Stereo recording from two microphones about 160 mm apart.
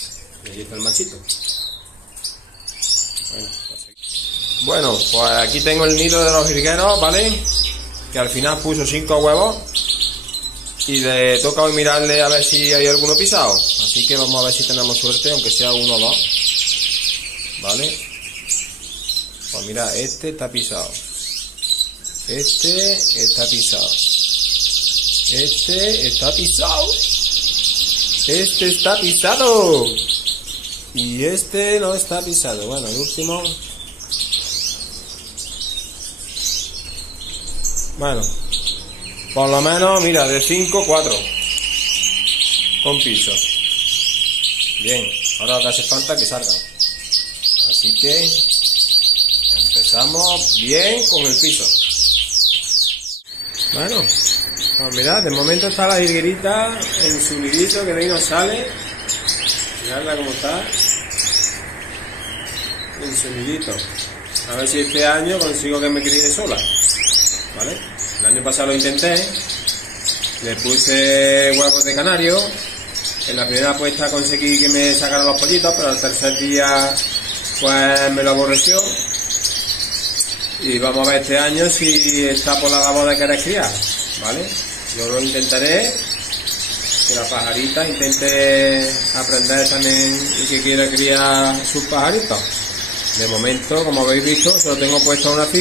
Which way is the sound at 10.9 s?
Centre (ahead or behind).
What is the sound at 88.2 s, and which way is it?
Mantra, 20° left (ahead or behind).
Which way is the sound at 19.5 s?
Centre (ahead or behind).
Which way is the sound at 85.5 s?
20° left (ahead or behind).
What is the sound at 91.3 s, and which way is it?
Speech, 40° left (ahead or behind).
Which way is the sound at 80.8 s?
15° left (ahead or behind).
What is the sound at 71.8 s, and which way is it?
Mantra, 15° left (ahead or behind).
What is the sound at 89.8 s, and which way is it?
Speech, 20° left (ahead or behind).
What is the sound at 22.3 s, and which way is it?
Speech, centre (ahead or behind).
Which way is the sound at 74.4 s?
20° left (ahead or behind).